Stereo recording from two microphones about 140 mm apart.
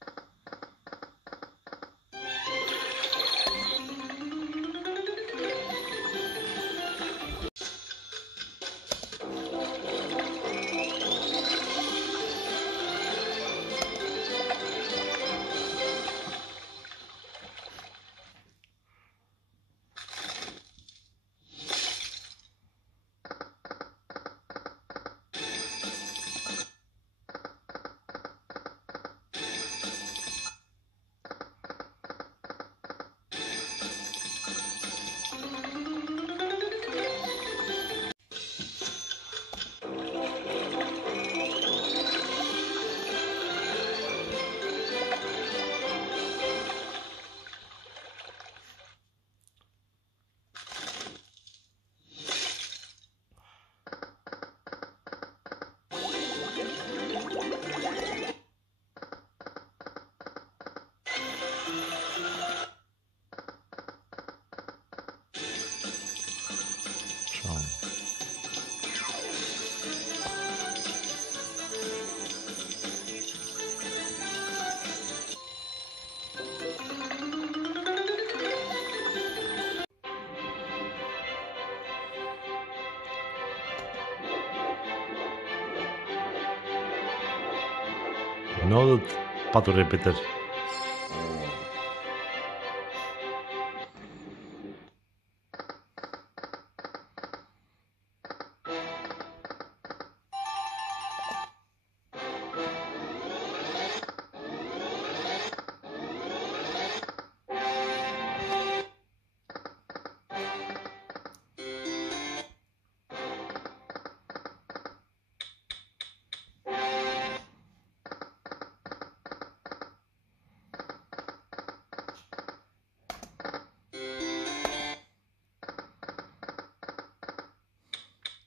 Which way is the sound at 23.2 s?
Centre (ahead or behind).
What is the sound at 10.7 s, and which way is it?
Music, 30° left (ahead or behind).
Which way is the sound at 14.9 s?
35° left (ahead or behind).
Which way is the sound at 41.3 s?
25° left (ahead or behind).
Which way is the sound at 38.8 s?
20° left (ahead or behind).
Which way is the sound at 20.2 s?
5° left (ahead or behind).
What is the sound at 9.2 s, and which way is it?
Toilet flush, 35° left (ahead or behind).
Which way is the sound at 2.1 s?
10° right (ahead or behind).